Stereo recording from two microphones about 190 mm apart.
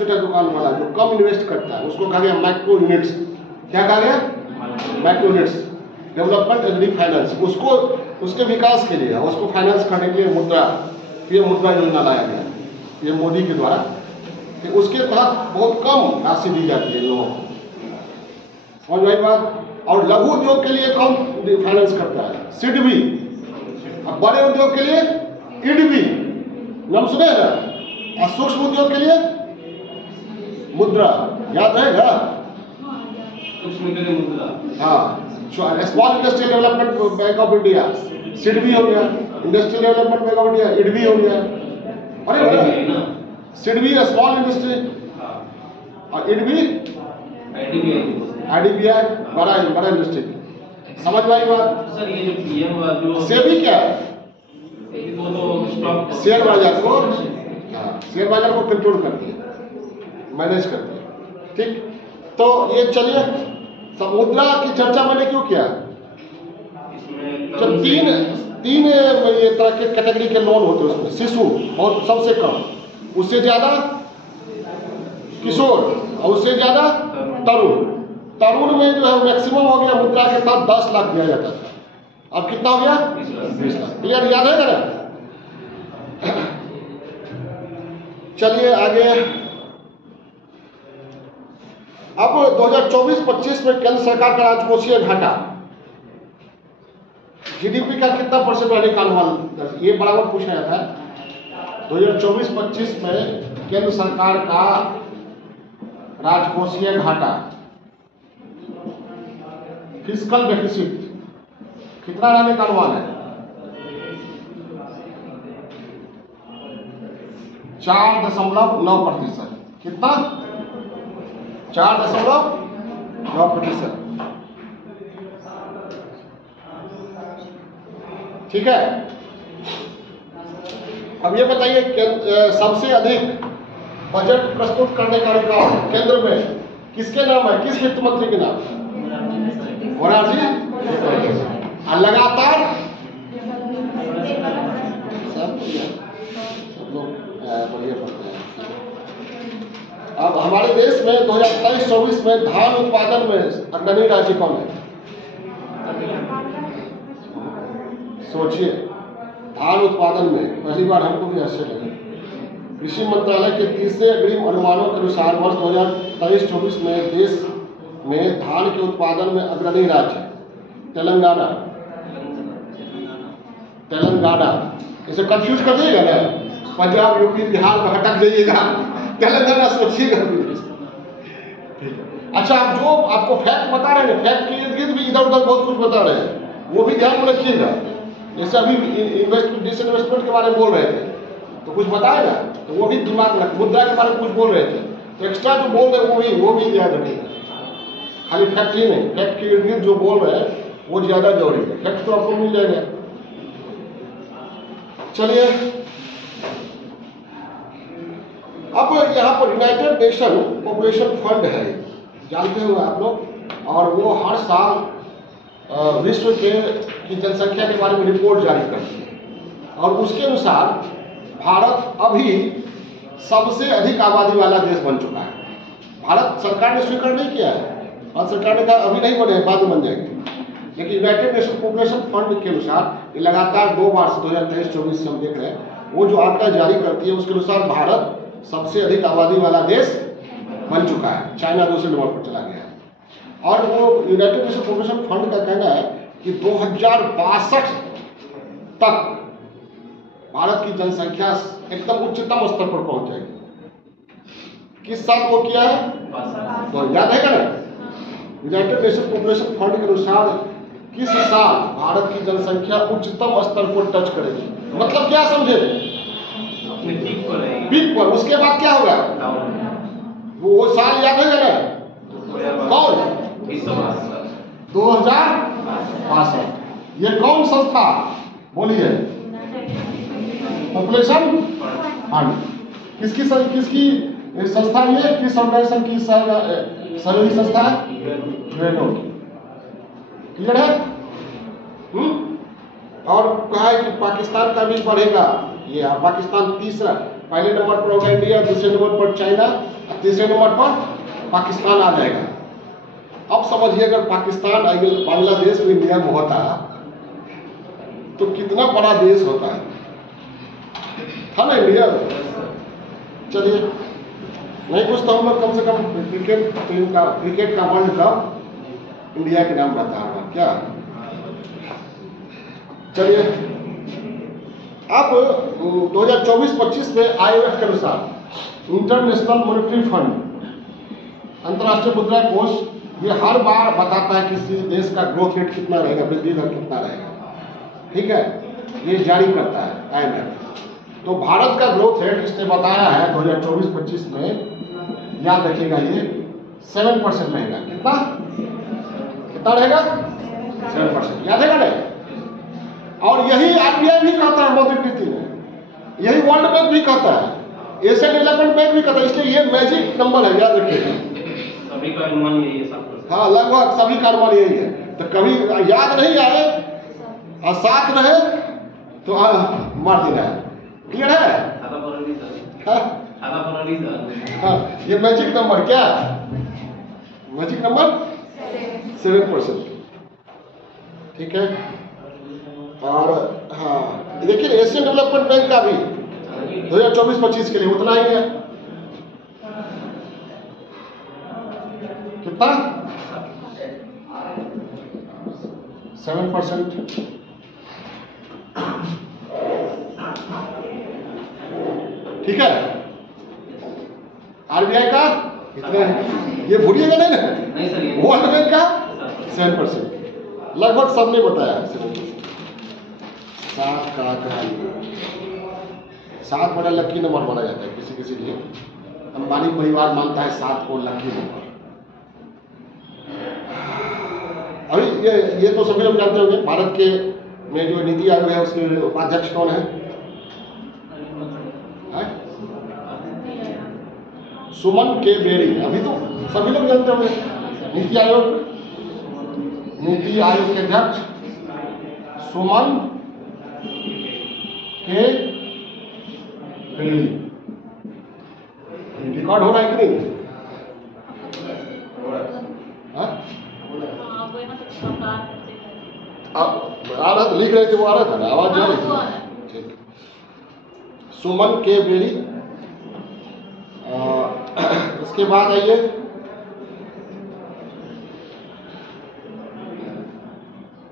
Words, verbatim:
दुकान वाला जो कम इन्वेस्ट करता है उसको कहा गया माइक्रो यूनिट्स। क्या कहा गया? Micro units development agree finance. उसको उसके विकास के लिए उसको फाइनेंस करने के लिए मुद्रा ये मुद्रा योजना लाया गया, ये मोदी के द्वारा। तो उसके तहत बहुत कम राशि दी जाती है लोगों को, समझ में आई बात। और लघु उद्योग के लिए कम फाइनेंस करता है सिडबी, अब बड़े उद्योग के लिए ईडबी, नाम सुने ना। और सूक्ष्म उद्योग के लिए मुद्रा, याद रहेगा? हाँ, small industrial development bank of India SIDBI हो गया, industrial development bank of India ईडबी हो गया। अरे सिडबी स्मॉल इंडस्ट्री और ईडबी आईडीबीआई बड़ा बड़ा इंडस्ट्री। समझ में आई बात? सर ये जो पीएम जो सेबी क्या है? शेयर बाजार को, शेयर बाजार को कंट्रोल करती है, मैनेज करती है। ठीक, तो ये चलिए मुद्रा की चर्चा मैंने क्यों किया? जब तीन तीन ये तरह के कैटेगरी के लोन होते हैं, उसमें शिशु बहुत सबसे कम, उससे ज्यादा किशोर और उससे ज्यादा तरुण। तरुण में जो है मैक्सिमम हो गया मुद्रा के साथ दस लाख दिया जाता था, अब कितना हो गया? बीस लाख। क्लियर, याद है ना? चलिए आगे। अब दो हज़ार चौबीस पच्चीस में केंद्र सरकार का राजकोषीय घाटा जीडीपी का कितना परसेंट रहने का अनुमान, ये बराबर पूछा जाता है। दो हज़ार चौबीस पच्चीस में केंद्र सरकार का राजकोषीय घाटा फिस्कल डेफिसिट कितना रहने का अनुमान है? चार दशमलव नौ प्रतिशत। कितना? चार दशमलव नौ प्रतिशत। ठीक है। अब ये बताइए सबसे अधिक बजट प्रस्तुत करने का रिकॉर्ड केंद्र में किसके नाम है? किस वित्त मंत्री के नाम? मोरारजी। लगातार सब लोग बढ़िया पढ़ते हैं। अब हमारे देश में दो हज़ार तेईस चौबीस में धान उत्पादन में अग्रणी राज्य कौन है? सोचिए, धान उत्पादन में पहली बार हमको भी आश्चर्य लगा। कृषि मंत्रालय के तीसरे अग्रिम अनुमानों के अनुसार वर्ष दो हज़ार तेईस चौबीस में देश में धान के उत्पादन में अग्रणी राज्य तेलंगाना। तेलंगाना इसे कंफ्यूज कर दिएगा ना, पंजाब यूपी बिहार में हटक जाइएगा, तेलंगाना सोचिएगा। अच्छा, आप जो आपको फैक्ट बता रहे हैं, फैक्ट के इर्द गिर्द भी इधर उधर बहुत कुछ बता रहे हैं, वो भी ध्यान में रखिएगा। जैसे अभी इन्वेस्टमेंट डिसइन्वेस्टमेंट के बारे में बोल रहे थे तो कुछ बताएगा, तो वो भी दिमाग में, मुद्रा के बारे में कुछ बोल रहे थे तो एक्स्ट्रा जो बोल रहे वो भी वो भी याद रखिएगा। खाली फैक्ट ही नहीं, फैक्ट के इर्द गिर्द जो बोल रहे हैं वो ज्यादा जरूरी है। फैक्ट तो आपको मिल जाएगा। चलिए, अब यहाँ पर यूनाइटेड नेशन पॉपुलेशन फंड है, जानते हो आप लोग, और वो हर साल विश्व के की जनसंख्या के बारे में रिपोर्ट जारी करती है और उसके अनुसार भारत अभी सबसे अधिक आबादी वाला देश बन चुका है। भारत सरकार ने स्वीकार नहीं किया है, भारत सरकार ने कहा अभी नहीं बने, बाद में बन जाएंगे, लेकिन यूनाइटेड नेशन पॉपुलेशन फंड के अनुसार ये लगातार दो बार से दो हज़ार तेईस चौबीस से हम देख रहे हैं, वो जो आंकड़ा जारी करती है उसके अनुसार भारत सबसे अधिक आबादी वाला देश बन चुका है। चाइना दूसरे नंबर पर चला गया है। और वो यूनाइटेड नेशन पॉपुलेशन फंड का कहना है कि दो हजार बासठ तक भारत की जनसंख्या एकदम उच्चतम स्तर पर पहुंच जाएगी। किस साल वो किया है? तो याद है ना, यूनाइटेड नेशन पॉपुलेशन फंड के अनुसार किस साल भारत की जनसंख्या उच्चतम स्तर को टच करेगी? मतलब क्या समझे? पीक पर। उसके बाद क्या होगा? वो साल याद है ना, कौन? दो हजार बासठ। ये कौन संस्था बोलिए? Population fund. किसकी किसकी संस्था ये? किस ऑर्गेनाइजेशन की सहयोगी संस्था है? यूएनओ। क्लियर है? हम्म और कहा है कि पाकिस्तान का भी बढ़ेगा। ये पाकिस्तान तीसरा, पहले नंबर पर होगा इंडिया, दूसरे नंबर पर चाइना, तीसरे नंबर पर पाकिस्तान आ जाएगा। अब समझिए अगर पाकिस्तान अगर बांग्लादेश में इंडिया में होता तो कितना बड़ा देश होता है, था ना इंडिया। चलिए नहीं कुछ तो हम लोग कम से कम क्रिकेट टीम का, क्रिकेट का वर्ल्ड कप इंडिया के नाम रहता है क्या? चलिए अब दो हज़ार चौबीस पच्चीस में आईएमएफ के अनुसार इंटरनेशनल मॉनेटरी फंड, अंतर्राष्ट्रीय मुद्रा कोष, ये हर बार बताता है किसी देश का ग्रोथ रेट कितना रहेगा, वृद्धि दर कितना रहेगा। ठीक है, ये जारी करता है आईएमएफ। तो भारत का ग्रोथ रेट इसने बताया है दो हज़ार चौबीस पच्चीस में, याद रखिएगा ये सेवन परसेंट रहेगा। कितना कितना रहेगा? Seven percent. याद है ना? और यही आरबीआई भी कहता है मौद्रिक नीति में, यही वर्ल्ड बैंक भी कहता है, एशिया डेवलपमेंट बैंक भी कहता है। इसलिए ये मैजिक नंबर है, याद रखिएगा। सभी का अनुमान यही है सब। हाँ, लगभग सभी का अनुमान यही है। तो कभी याद नहीं आए और साथ रहे तो मार देना है। क्लियर है? हाँ, ये मैजिक नंबर क्या? Magic number seven percent. ठीक है। और हाँ देखिए, एशियन डेवलपमेंट बैंक का भी दो हजार चौबीस पच्चीस के लिए उतना ही है। कितना? Seven percent. ठीक है। आरबीआई का कितना है ये भूलिएगा नहीं ना। वर्ल्ड बैंक का सेवन परसेंट, लगभग सबने बताया सेवन परसेंट। सात का सात बड़ा लकी नंबर माना जाता है किसी किसी लिए। अंबानी परिवार मानता है सात को लकी नंबर। अभी ये ये तो सभी लोग जानते होंगे, भारत के में जो नीति आयोग है उसके उपाध्यक्ष कौन है? है? सुमन के बेरी। अभी तो सभी लोग जानते होंगे नीति आयोग नीति आयोग के अध्यक्ष सुमन के बेरी। रिकॉर्ड हो रहा है कि नहीं? आ रहा था, लिख रहे थे वो, आ रहा था ना आवाज जा रही थी। ठीक, सुमन के बेरी। इसके बाद आइए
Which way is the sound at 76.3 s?
35° right (ahead or behind).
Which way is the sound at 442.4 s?
20° right (ahead or behind).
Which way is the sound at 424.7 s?
35° right (ahead or behind).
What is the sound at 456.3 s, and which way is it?
A man's voice, 15° right (ahead or behind).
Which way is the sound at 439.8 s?
20° right (ahead or behind).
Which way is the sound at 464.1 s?
30° right (ahead or behind).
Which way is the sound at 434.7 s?
40° right (ahead or behind).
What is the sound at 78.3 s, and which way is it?
A man's voice, 35° right (ahead or behind).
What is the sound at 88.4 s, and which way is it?
A man's voice, 40° right (ahead or behind).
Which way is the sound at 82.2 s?
35° right (ahead or behind).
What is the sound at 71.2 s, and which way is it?
A man's voice, 35° right (ahead or behind).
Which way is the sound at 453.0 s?
35° right (ahead or behind).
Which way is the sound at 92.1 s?
40° right (ahead or behind).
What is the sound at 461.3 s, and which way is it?
Speech, 35° right (ahead or behind).